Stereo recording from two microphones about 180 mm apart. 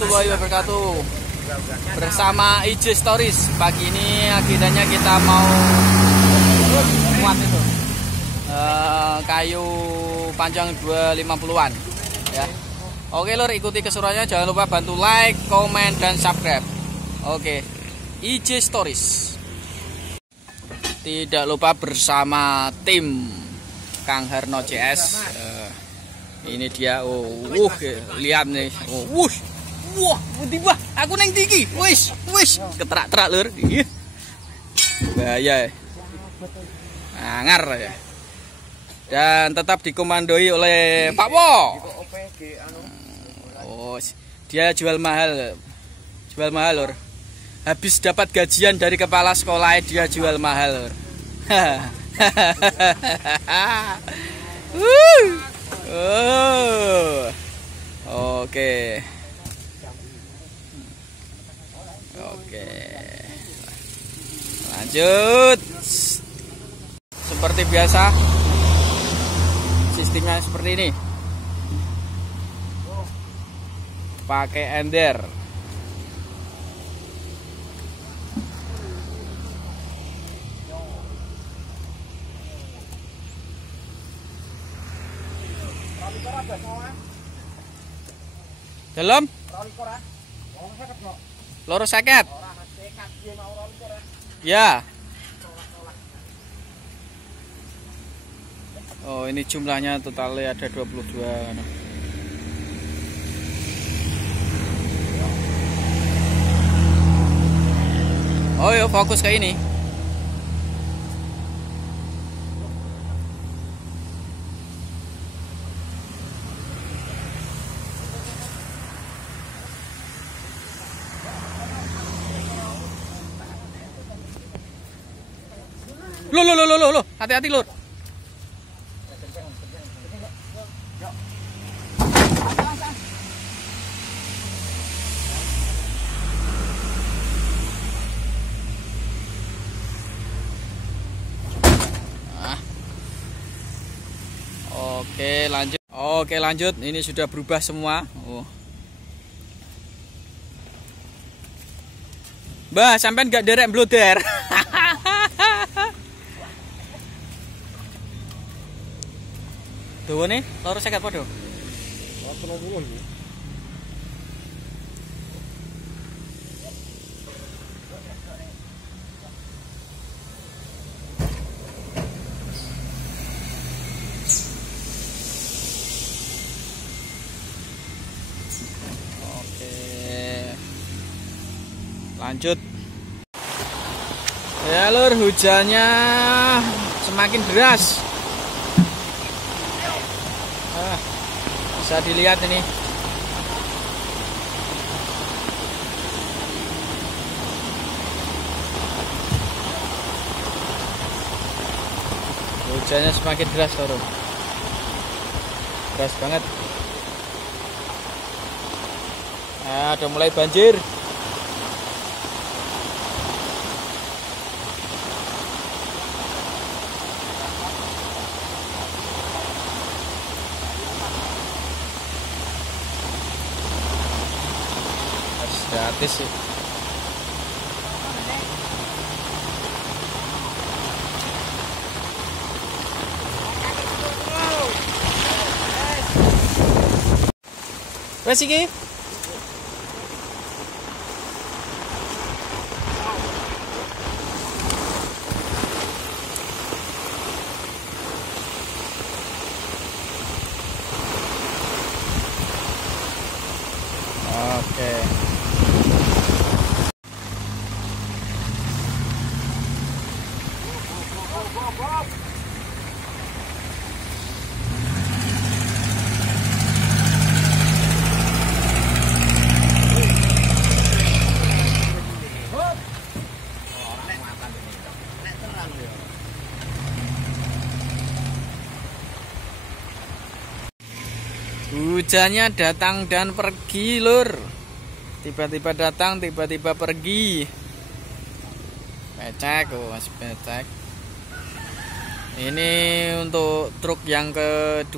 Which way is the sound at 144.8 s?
10° right (ahead or behind).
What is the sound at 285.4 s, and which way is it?
Speech, 10° left (ahead or behind).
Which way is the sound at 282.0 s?
5° left (ahead or behind).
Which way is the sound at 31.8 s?
5° right (ahead or behind).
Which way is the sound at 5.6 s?
10° left (ahead or behind).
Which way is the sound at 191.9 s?
15° left (ahead or behind).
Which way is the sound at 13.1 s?
5° right (ahead or behind).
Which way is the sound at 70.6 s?
5° left (ahead or behind).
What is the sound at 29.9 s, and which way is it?
Speech, 10° left (ahead or behind).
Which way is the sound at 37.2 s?
Centre (ahead or behind).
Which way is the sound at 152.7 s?
Centre (ahead or behind).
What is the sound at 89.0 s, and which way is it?
Speech, centre (ahead or behind).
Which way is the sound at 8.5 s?
10° right (ahead or behind).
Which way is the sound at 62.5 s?
5° left (ahead or behind).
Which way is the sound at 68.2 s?
30° right (ahead or behind).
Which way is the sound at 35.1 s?
Centre (ahead or behind).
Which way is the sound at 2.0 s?
Centre (ahead or behind).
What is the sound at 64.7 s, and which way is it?
Speech, centre (ahead or behind).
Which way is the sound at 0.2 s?
Centre (ahead or behind).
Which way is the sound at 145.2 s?
5° left (ahead or behind).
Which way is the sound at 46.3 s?
5° left (ahead or behind).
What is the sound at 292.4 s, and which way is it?
Speech, centre (ahead or behind).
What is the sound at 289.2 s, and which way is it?
Speech, centre (ahead or behind).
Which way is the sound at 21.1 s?
Centre (ahead or behind).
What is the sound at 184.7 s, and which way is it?
Speech, 10° left (ahead or behind).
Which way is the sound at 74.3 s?
5° left (ahead or behind).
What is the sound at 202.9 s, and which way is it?
Speech, 10° left (ahead or behind).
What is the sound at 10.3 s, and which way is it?
Speech, 5° right (ahead or behind).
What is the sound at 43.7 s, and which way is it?
Speech, centre (ahead or behind).